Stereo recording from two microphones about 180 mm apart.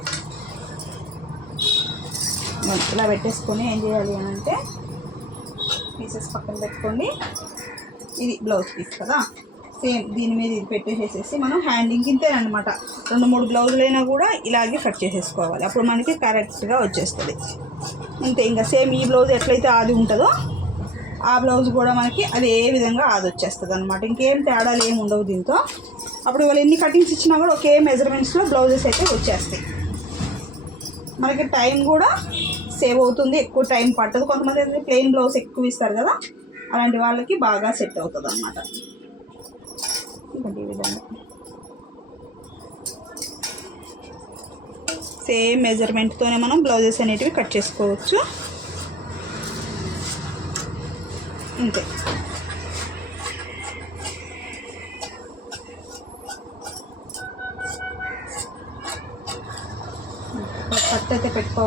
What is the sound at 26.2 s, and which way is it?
A woman's voice, 45° right (ahead or behind).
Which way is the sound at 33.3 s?
35° right (ahead or behind).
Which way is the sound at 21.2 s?
35° right (ahead or behind).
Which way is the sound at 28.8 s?
25° right (ahead or behind).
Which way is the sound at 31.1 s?
35° right (ahead or behind).